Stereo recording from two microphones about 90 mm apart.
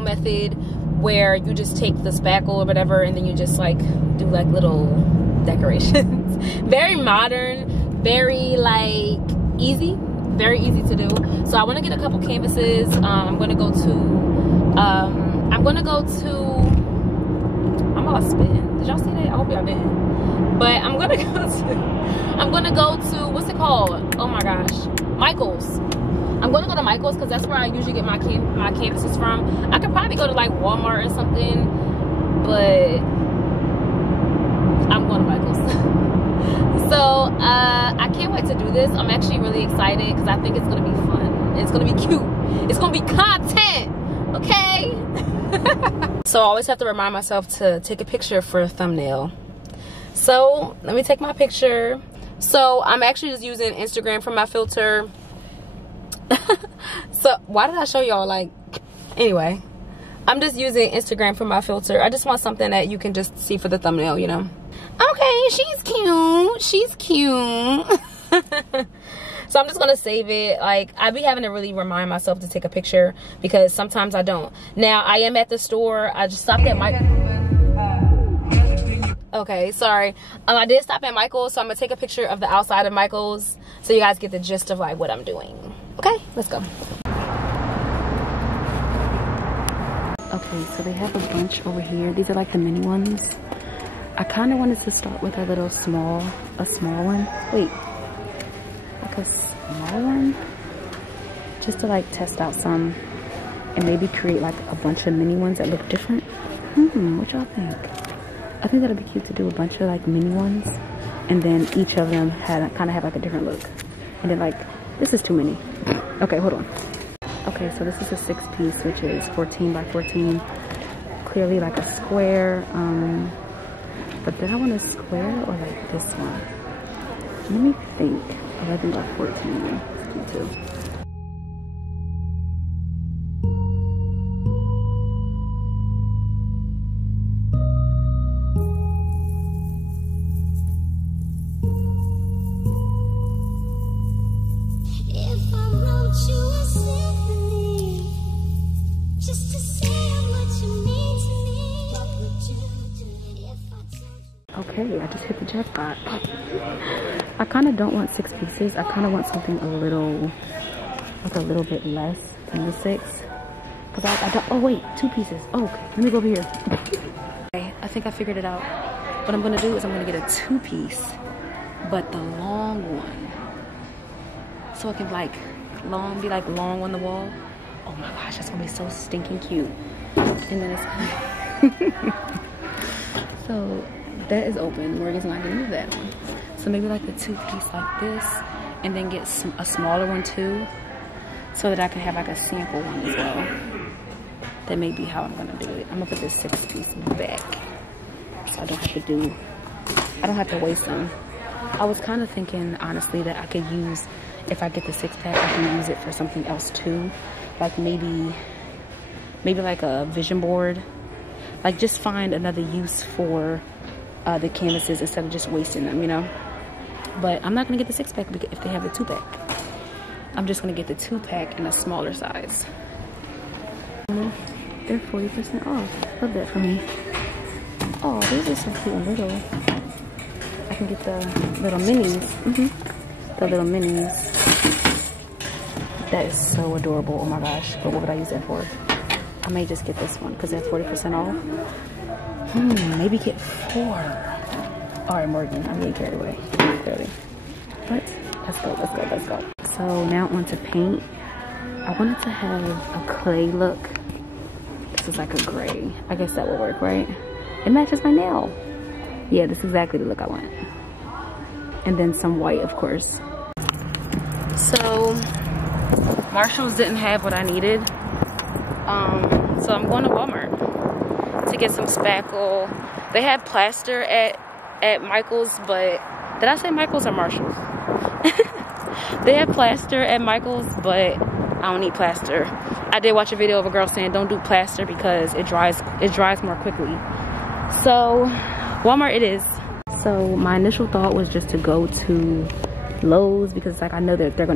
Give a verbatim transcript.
method where you just take the spackle or whatever and then you just like do like little decorations. Very modern, very like easy, very easy to do. So I want to get a couple canvases. um, I'm going to go to um, I'm going to go to I'm all spitting. Did y'all see that? I hope y'all didn't. But I'm going to go to I'm going to go to what's it called? Oh my gosh, Michael's. I'm going to go to Michael's because that's where I usually get my can my canvases from. I could probably go to like Walmart or something, but I'm going to Michael's. So uh, I can't wait to do this. I'm actually really excited because I think it's going to be fun. It's going to be cute. It's going to be content, okay? So I always have to remind myself to take a picture for a thumbnail. So let me take my picture. So I'm actually just using Instagram for my filter. So why did I show y'all like anyway I'm just using Instagram for my filter. I just want something that you can just see for the thumbnail, you know. Okay, she's cute, she's cute. So I'm just gonna save it. Like I be having to really remind myself to take a picture because sometimes I don't. Now I am at the store. I just stopped at my okay sorry um I did stop at Michael's, so I'm gonna take a picture of the outside of Michael's so you guys get the gist of like what I'm doing. Okay, let's go. Okay, so they have a bunch over here. These are like the mini ones. I kind of wanted to start with a little small, a small one. Wait, like a small one? Just to like test out some and maybe create like a bunch of mini ones that look different. Hmm, what y'all think? I think that'd be cute to do a bunch of like mini ones and then each of them had kind of have like a different look. And then like, this is too many. Okay, hold on. Okay, so this is a six piece, which is fourteen by fourteen. Clearly like a square. Um, but did I want a square or like this one? Let me think. eleven by fourteen. Let's do two. Okay, I just hit the jackpot. I kind of don't want six pieces. I kind of want something a little, like a little bit less than the six. Cause I, I don't, oh wait, two pieces. Oh, okay, let me go over here. Okay, I think I figured it out. What I'm gonna do is I'm gonna get a two piece, but the long one. So it can like, long, be like long on the wall. Oh my gosh, that's gonna be so stinking cute. And then it's so that is open. Morgan's not gonna move that one. So maybe like the two piece like this, and then get some, a smaller one too, so that I can have like a sample one as well. That may be how I'm gonna do it. I'm gonna put this six piece back, so I don't have to do, I don't have to waste them. I was kind of thinking honestly that I could use, if I get the six pack, I can use it for something else too. Like maybe, maybe like a vision board. Like just find another use for uh, the canvases instead of just wasting them, you know. But I'm not gonna get the six pack if they have the two pack. I'm just gonna get the two pack in a smaller size. They're forty percent off. Love that for me. Oh, these are so cute and little. I can get the little minis. Mm-hmm. The little minis. That is so adorable. Oh my gosh. But what would I use that for? I may just get this one because they're forty percent off. Hmm, maybe get four. All right, Morgan, I'm getting carried away. Clearly. But let's go, let's go, let's go. So now on to paint. I wanted to have a clay look. This is like a gray. I guess that will work, right? It matches my nail. Yeah, this is exactly the look I want. And then some white, of course. So Marshalls didn't have what I needed. Um, so I'm going to Walmart to get some spackle. They had plaster at at Michael's, but did I say Michael's or Marshalls? They had plaster at Michael's, but I don't need plaster. I did watch a video of a girl saying don't do plaster because it dries it dries more quickly. So Walmart it is. So my initial thought was just to go to Lowe's because like I know that they're gonna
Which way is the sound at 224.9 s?
15° left (ahead or behind).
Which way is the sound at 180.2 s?
25° left (ahead or behind).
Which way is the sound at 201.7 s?
20° left (ahead or behind).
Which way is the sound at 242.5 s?
20° left (ahead or behind).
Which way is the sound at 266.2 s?
20° left (ahead or behind).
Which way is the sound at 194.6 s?
20° left (ahead or behind).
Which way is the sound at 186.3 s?
15° left (ahead or behind).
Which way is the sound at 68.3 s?
20° right (ahead or behind).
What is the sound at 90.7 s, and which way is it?
A woman's voice, 20° left (ahead or behind).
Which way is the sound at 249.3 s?
20° left (ahead or behind).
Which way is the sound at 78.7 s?
25° left (ahead or behind).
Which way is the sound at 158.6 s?
20° left (ahead or behind).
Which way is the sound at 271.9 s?
15° left (ahead or behind).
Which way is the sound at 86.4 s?
20° right (ahead or behind).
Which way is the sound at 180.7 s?
15° left (ahead or behind).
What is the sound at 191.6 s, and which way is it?
Speech, 20° left (ahead or behind).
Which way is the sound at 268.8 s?
20° left (ahead or behind).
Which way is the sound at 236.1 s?
20° left (ahead or behind).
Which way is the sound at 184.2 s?
20° left (ahead or behind).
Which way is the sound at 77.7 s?
65° right (ahead or behind).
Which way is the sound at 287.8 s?
20° left (ahead or behind).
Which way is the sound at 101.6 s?
20° left (ahead or behind).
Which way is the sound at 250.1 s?
20° left (ahead or behind).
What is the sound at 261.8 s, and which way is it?
Speech, 25° left (ahead or behind).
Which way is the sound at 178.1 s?
15° left (ahead or behind).